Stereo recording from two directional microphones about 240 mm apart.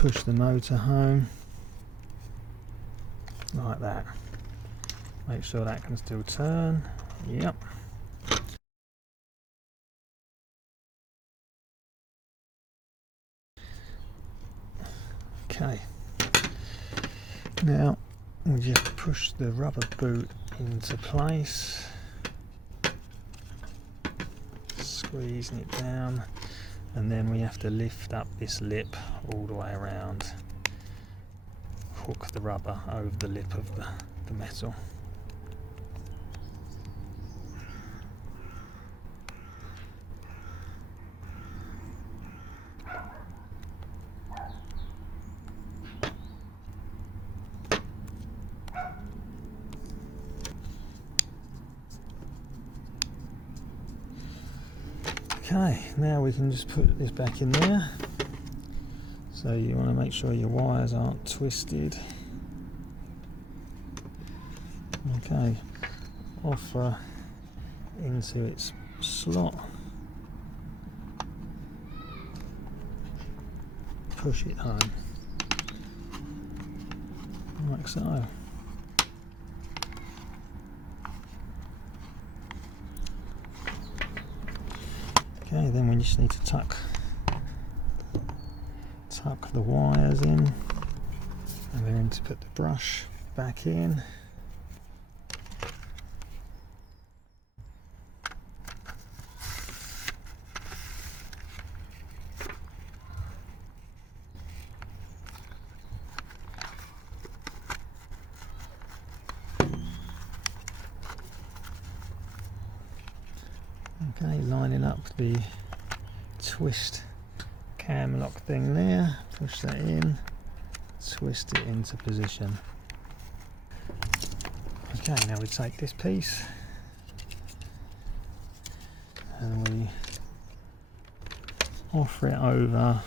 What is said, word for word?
push the motor home like that. Make sure that can still turn. Yep. Okay. Now we just push the rubber boot into place, squeezing it down, and then we have to lift up this lip all the way around, hook the rubber over the lip of the, the metal. Okay, now we can just put this back in there. So you want to make sure your wires aren't twisted. Okay, offer into its slot. Push it home, like so. Okay, then we just need to tuck tuck the wires in, and then to put the brush back in. Okay, lining up the twist cam lock thing there, push that in, twist it into position. Okay, now we take this piece and we offer it over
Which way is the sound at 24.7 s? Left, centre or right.
Centre.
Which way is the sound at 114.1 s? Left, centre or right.
Right.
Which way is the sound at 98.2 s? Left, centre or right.
Centre.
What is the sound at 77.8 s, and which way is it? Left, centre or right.
Speech, left.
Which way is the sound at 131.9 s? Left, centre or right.
Left.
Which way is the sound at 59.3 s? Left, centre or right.
Centre.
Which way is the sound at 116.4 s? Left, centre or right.
Right.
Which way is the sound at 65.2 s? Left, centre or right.
Left.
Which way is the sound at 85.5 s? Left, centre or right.
Left.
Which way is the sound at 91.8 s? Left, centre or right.
Centre.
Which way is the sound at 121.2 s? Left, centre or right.
Centre.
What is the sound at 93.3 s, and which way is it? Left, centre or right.
Speech, centre.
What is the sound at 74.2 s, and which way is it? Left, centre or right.
Speech, left.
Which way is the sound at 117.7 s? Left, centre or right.
Centre.